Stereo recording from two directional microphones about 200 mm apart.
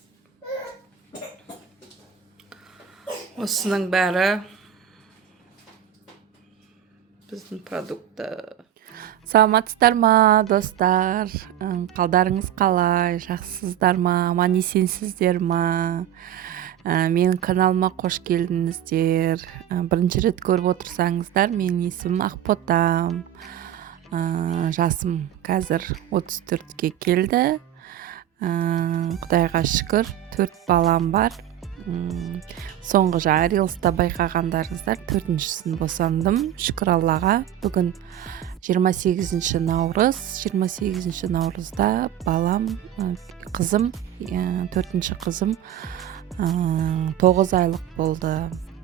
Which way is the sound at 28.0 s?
45° right (ahead or behind).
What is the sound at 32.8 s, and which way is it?
A woman's voice, 40° right (ahead or behind).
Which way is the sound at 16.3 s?
45° right (ahead or behind).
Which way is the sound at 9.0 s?
45° right (ahead or behind).